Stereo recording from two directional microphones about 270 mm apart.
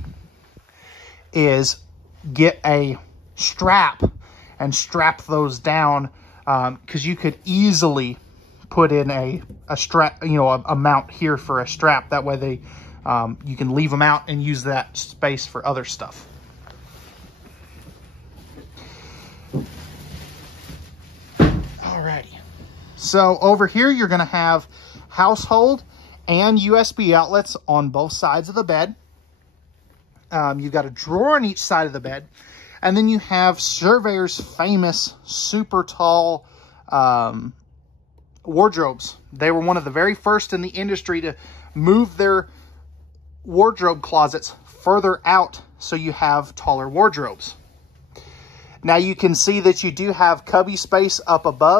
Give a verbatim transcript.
is get a strap and strap those down, um, because you could easily put in a, a strap, you know, a, a mount here for a strap. That way they, um, you can leave them out and use that space for other stuff. Alrighty. So over here, you're going to have household and U S B outlets on both sides of the bed. Um, you've got a drawer on each side of the bed. And then you have Surveyor's famous super tall um, wardrobes. They were one of the very first in the industry to move their wardrobe closets further out so you have taller wardrobes. Now you can see that you do have cubby space up above.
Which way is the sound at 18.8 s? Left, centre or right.
Centre.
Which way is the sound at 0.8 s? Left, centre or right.
Centre.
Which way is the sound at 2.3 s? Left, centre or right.
Centre.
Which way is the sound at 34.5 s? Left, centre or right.
Centre.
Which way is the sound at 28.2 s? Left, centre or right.
Centre.